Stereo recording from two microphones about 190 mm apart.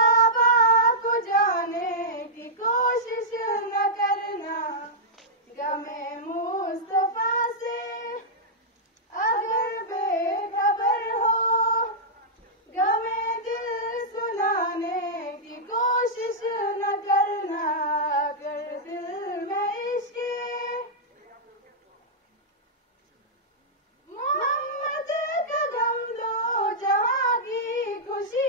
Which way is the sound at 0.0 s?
45° left (ahead or behind).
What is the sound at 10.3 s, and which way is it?
Female singing, 45° left (ahead or behind).